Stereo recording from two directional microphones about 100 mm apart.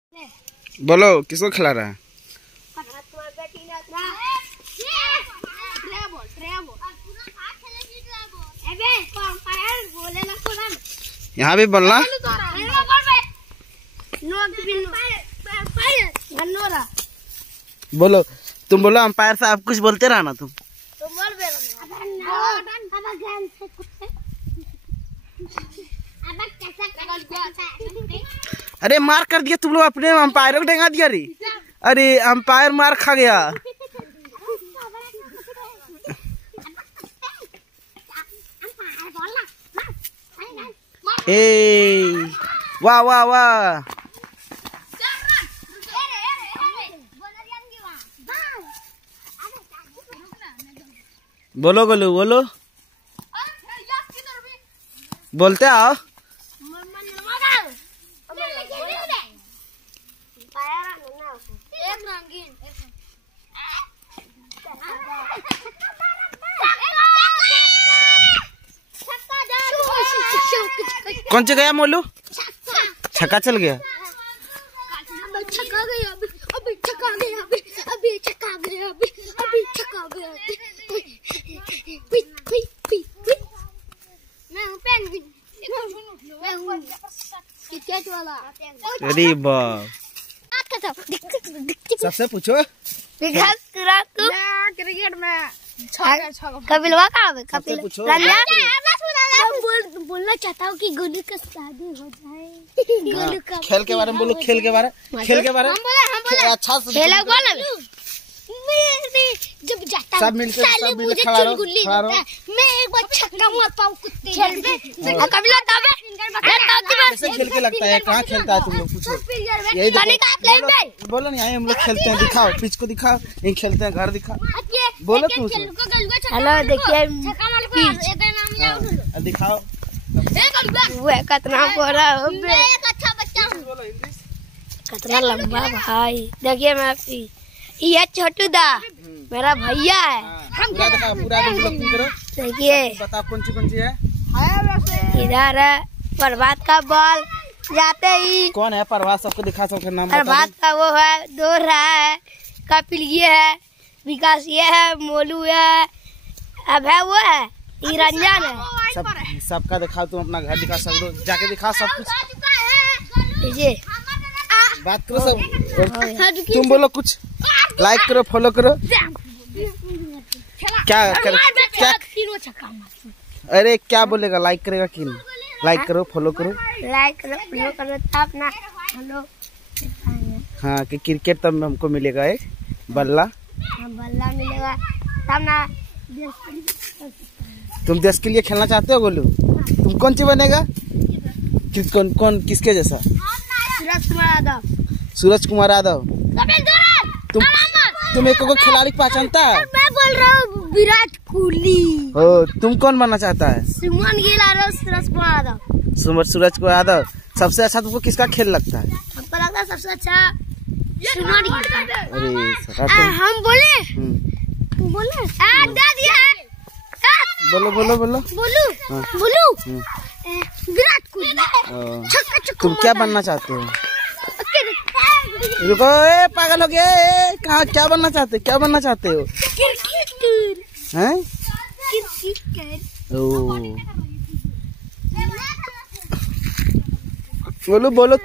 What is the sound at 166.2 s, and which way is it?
Speech, 85° left.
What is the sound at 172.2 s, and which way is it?
Speech, 50° left (ahead or behind).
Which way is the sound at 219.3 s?
25° right (ahead or behind).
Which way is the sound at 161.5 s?
20° left (ahead or behind).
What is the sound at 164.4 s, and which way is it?
Children playing, 20° right (ahead or behind).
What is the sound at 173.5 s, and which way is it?
Speech, 10° left (ahead or behind).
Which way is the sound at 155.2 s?
10° right (ahead or behind).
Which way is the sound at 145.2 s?
15° right (ahead or behind).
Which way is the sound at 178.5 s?
5° left (ahead or behind).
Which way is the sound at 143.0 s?
40° left (ahead or behind).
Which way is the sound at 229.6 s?
70° left (ahead or behind).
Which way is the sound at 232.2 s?
45° left (ahead or behind).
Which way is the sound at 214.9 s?
25° left (ahead or behind).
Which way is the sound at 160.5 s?
40° left (ahead or behind).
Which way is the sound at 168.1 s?
20° left (ahead or behind).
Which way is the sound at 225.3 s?
55° left (ahead or behind).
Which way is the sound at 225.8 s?
30° left (ahead or behind).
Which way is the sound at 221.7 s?
40° left (ahead or behind).